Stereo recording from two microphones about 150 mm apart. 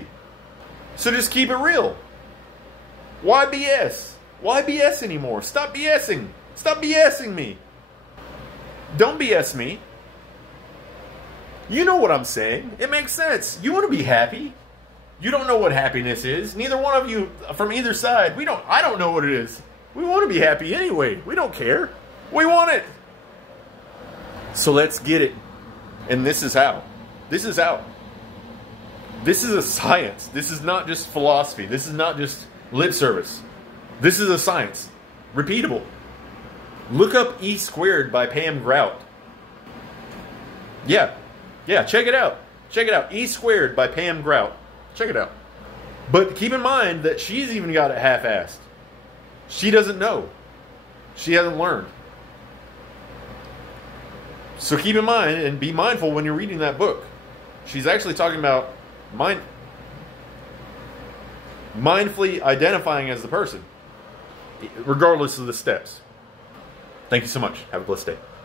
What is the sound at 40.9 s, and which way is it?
A man's voice, 10° right (ahead or behind).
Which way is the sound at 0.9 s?
10° right (ahead or behind).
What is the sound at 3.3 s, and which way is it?
Speech, 10° right (ahead or behind).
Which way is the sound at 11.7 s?
10° right (ahead or behind).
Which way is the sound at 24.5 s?
15° right (ahead or behind).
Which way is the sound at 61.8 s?
10° right (ahead or behind).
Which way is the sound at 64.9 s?
10° right (ahead or behind).